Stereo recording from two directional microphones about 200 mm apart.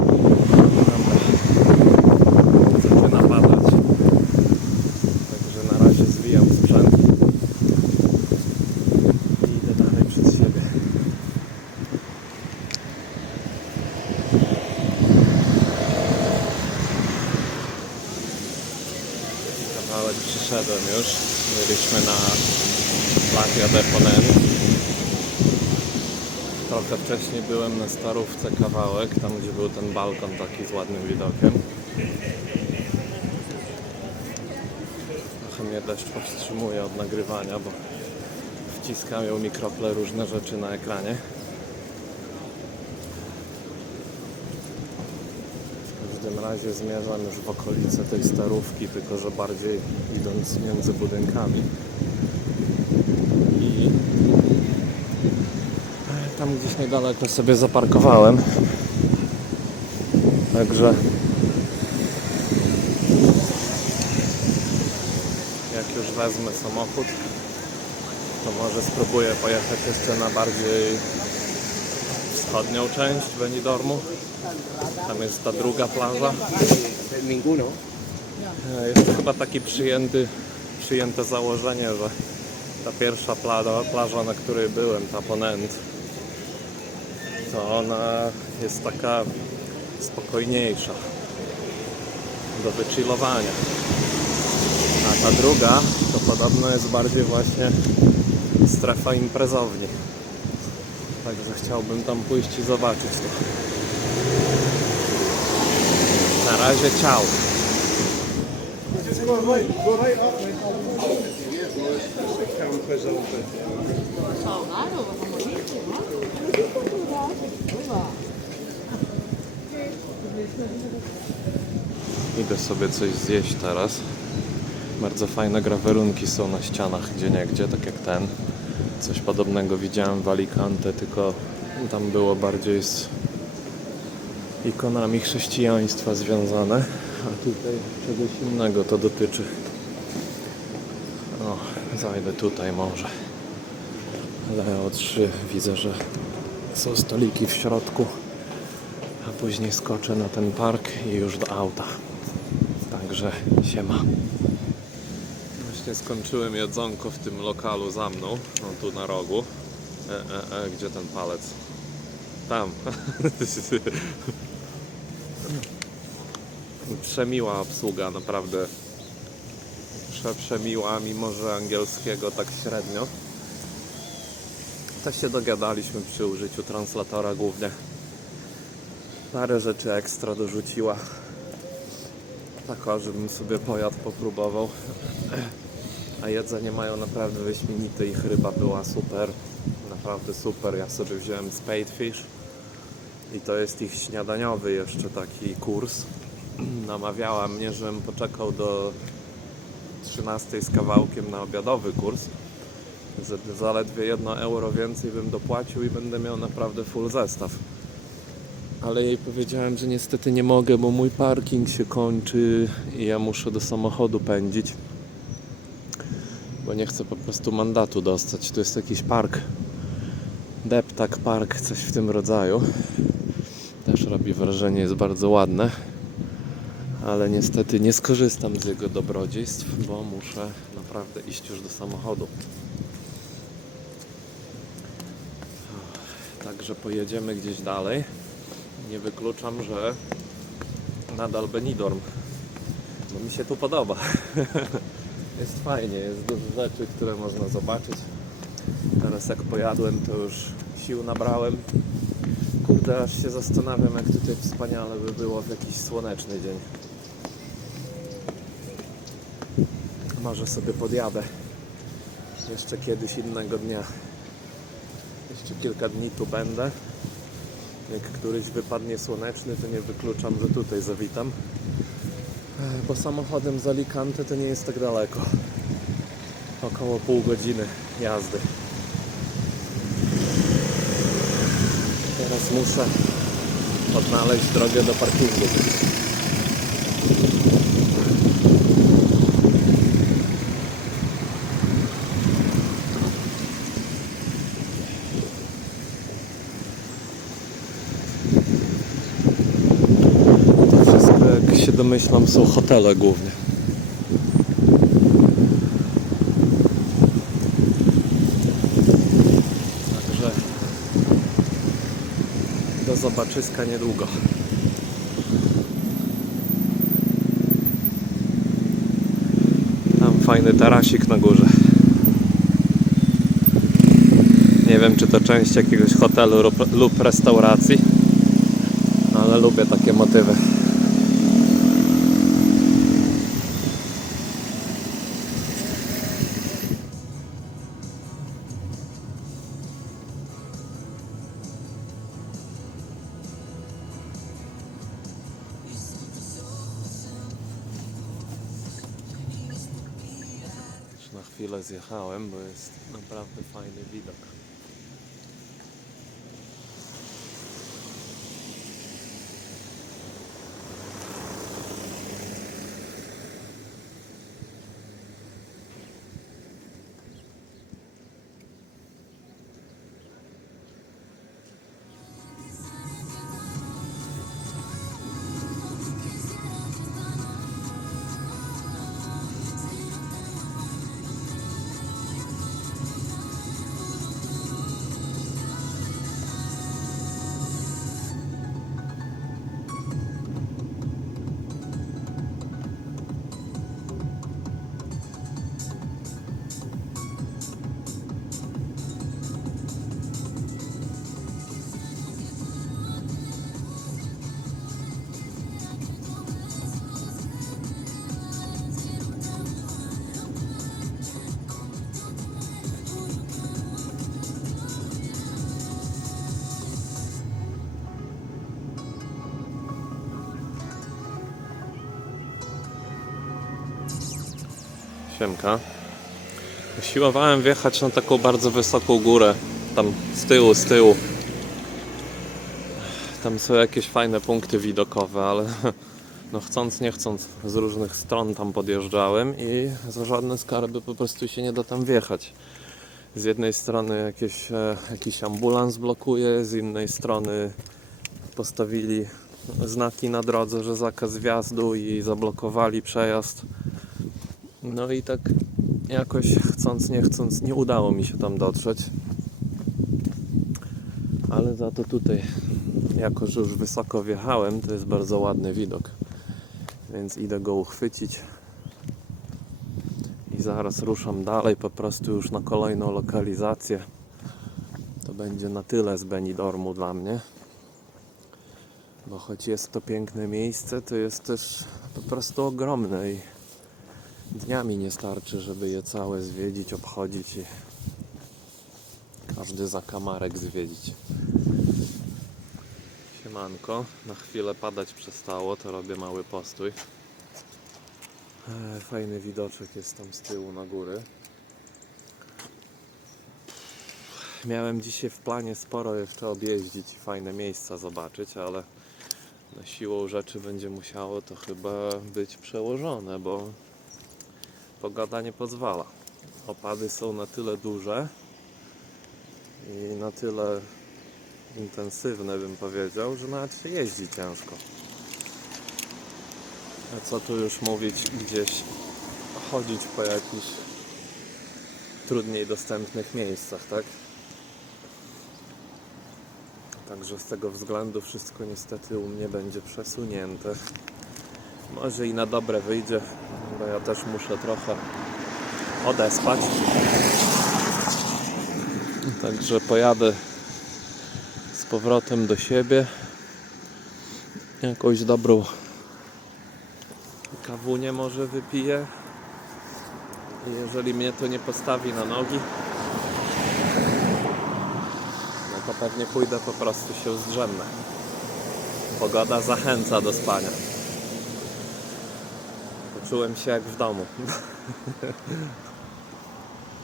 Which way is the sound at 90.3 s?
10° right (ahead or behind).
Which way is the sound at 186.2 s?
10° right (ahead or behind).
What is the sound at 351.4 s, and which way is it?
Speech, centre (ahead or behind).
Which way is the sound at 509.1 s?
15° right (ahead or behind).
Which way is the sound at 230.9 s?
5° right (ahead or behind).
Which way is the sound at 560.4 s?
15° right (ahead or behind).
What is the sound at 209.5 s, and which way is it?
Speech, 45° right (ahead or behind).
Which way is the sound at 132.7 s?
Centre (ahead or behind).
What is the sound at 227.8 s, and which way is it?
Speech, 55° left (ahead or behind).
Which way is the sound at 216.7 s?
25° left (ahead or behind).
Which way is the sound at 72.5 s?
10° right (ahead or behind).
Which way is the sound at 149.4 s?
Centre (ahead or behind).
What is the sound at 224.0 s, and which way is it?
Speech, 35° left (ahead or behind).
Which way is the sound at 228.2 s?
30° left (ahead or behind).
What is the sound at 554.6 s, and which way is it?
Speech, 10° left (ahead or behind).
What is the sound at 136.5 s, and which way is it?
Speech, 15° right (ahead or behind).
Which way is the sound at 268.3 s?
10° right (ahead or behind).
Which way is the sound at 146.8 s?
30° right (ahead or behind).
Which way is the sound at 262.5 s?
15° right (ahead or behind).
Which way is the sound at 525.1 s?
30° right (ahead or behind).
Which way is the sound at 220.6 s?
10° left (ahead or behind).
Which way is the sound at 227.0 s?
10° left (ahead or behind).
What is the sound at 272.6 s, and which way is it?
Speech, 20° right (ahead or behind).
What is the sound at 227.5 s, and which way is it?
Speech, 35° left (ahead or behind).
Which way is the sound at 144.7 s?
30° right (ahead or behind).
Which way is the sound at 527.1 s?
10° right (ahead or behind).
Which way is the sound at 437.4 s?
15° right (ahead or behind).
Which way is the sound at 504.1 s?
5° right (ahead or behind).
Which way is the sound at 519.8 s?
15° right (ahead or behind).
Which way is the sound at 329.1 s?
15° right (ahead or behind).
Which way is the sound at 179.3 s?
15° right (ahead or behind).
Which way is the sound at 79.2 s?
5° right (ahead or behind).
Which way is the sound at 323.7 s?
45° right (ahead or behind).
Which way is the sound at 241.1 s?
10° right (ahead or behind).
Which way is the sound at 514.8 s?
10° right (ahead or behind).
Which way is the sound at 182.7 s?
10° right (ahead or behind).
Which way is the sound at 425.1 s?
5° right (ahead or behind).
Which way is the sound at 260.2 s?
10° right (ahead or behind).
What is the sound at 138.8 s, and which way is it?
Speech, 20° right (ahead or behind).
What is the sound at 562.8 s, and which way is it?
Waves, 25° right (ahead or behind).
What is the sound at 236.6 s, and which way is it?
Speech, 5° right (ahead or behind).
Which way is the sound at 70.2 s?
15° right (ahead or behind).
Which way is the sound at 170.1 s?
5° right (ahead or behind).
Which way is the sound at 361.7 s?
45° right (ahead or behind).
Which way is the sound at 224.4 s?
20° left (ahead or behind).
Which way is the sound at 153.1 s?
Centre (ahead or behind).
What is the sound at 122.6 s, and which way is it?
Speech, centre (ahead or behind).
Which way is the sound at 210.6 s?
30° right (ahead or behind).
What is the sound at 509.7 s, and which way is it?
Speech, 5° right (ahead or behind).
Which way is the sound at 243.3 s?
10° right (ahead or behind).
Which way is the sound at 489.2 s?
20° right (ahead or behind).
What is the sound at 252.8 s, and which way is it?
Speech, 15° right (ahead or behind).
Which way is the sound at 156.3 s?
5° left (ahead or behind).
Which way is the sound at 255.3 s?
10° right (ahead or behind).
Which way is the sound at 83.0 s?
10° right (ahead or behind).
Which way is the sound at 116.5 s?
50° right (ahead or behind).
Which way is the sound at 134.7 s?
10° right (ahead or behind).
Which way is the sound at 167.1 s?
5° right (ahead or behind).